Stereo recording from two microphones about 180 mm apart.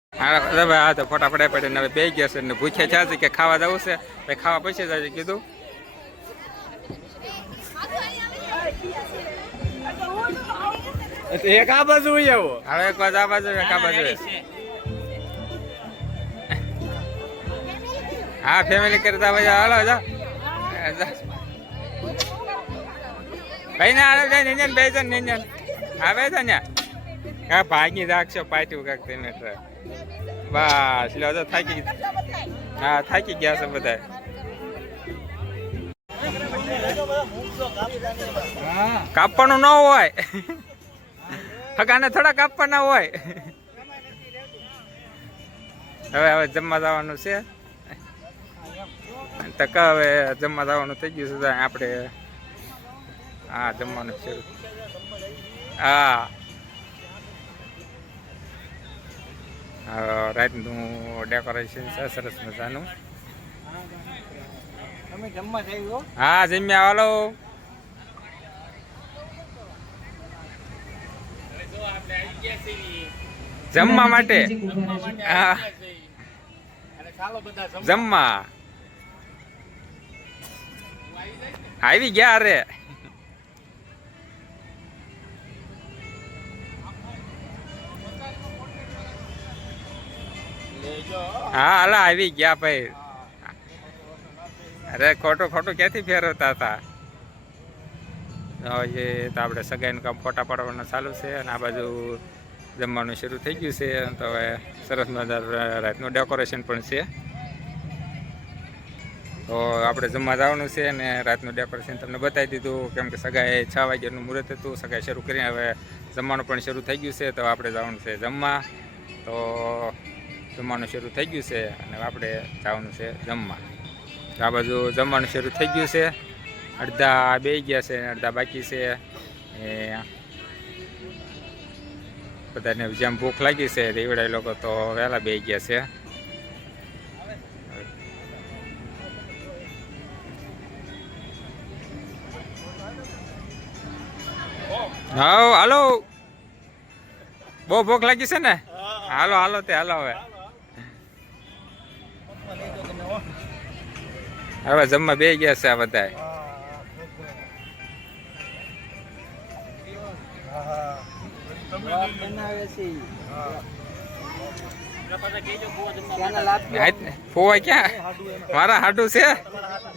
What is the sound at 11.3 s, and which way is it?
A man's voice, 45° right (ahead or behind).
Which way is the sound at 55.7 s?
Centre (ahead or behind).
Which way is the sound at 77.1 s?
10° left (ahead or behind).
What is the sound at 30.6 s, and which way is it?
Speech, 5° left (ahead or behind).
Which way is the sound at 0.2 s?
Centre (ahead or behind).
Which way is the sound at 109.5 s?
5° left (ahead or behind).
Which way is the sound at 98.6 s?
5° right (ahead or behind).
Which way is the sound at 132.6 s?
Centre (ahead or behind).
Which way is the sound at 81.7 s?
5° right (ahead or behind).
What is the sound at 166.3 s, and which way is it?
Speech, 15° left (ahead or behind).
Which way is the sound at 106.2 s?
Centre (ahead or behind).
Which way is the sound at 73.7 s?
5° right (ahead or behind).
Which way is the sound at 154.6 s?
Centre (ahead or behind).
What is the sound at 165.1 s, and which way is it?
Speech, 75° right (ahead or behind).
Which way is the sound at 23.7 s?
5° left (ahead or behind).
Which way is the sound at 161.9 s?
35° right (ahead or behind).